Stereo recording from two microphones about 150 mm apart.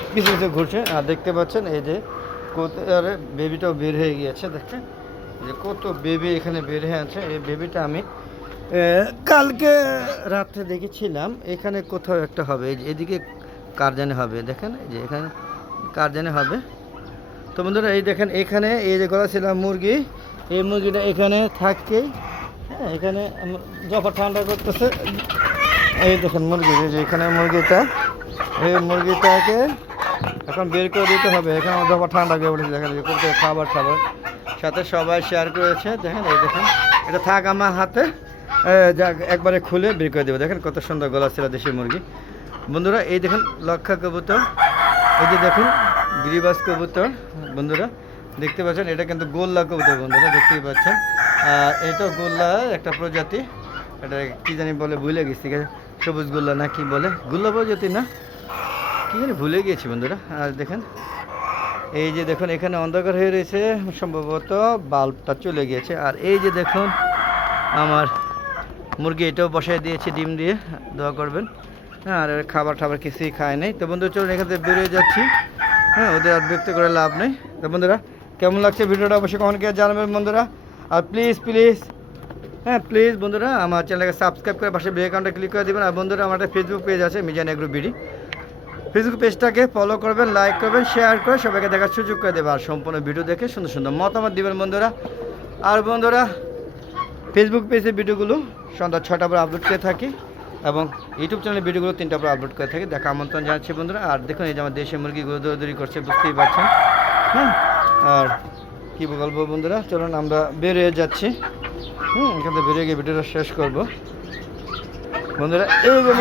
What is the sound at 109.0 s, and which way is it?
Speech, 5° right (ahead or behind).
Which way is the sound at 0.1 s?
20° right (ahead or behind).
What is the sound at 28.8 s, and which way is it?
Speech, 30° right (ahead or behind).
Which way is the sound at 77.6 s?
15° left (ahead or behind).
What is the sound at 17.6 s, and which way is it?
Speech, 5° right (ahead or behind).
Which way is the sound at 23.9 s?
40° right (ahead or behind).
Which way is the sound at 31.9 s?
15° left (ahead or behind).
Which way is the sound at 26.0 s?
35° right (ahead or behind).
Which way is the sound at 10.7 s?
30° right (ahead or behind).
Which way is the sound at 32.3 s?
10° right (ahead or behind).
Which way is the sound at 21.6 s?
25° right (ahead or behind).